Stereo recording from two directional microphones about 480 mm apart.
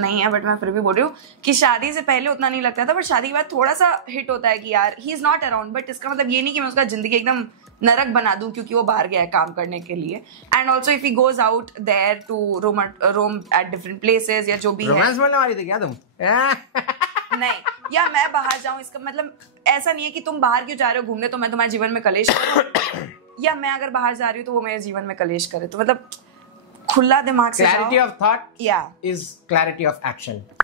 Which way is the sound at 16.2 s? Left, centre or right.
Left.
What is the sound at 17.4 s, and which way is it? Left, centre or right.
A woman's voice, right.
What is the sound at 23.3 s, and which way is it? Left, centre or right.
A woman's voice, right.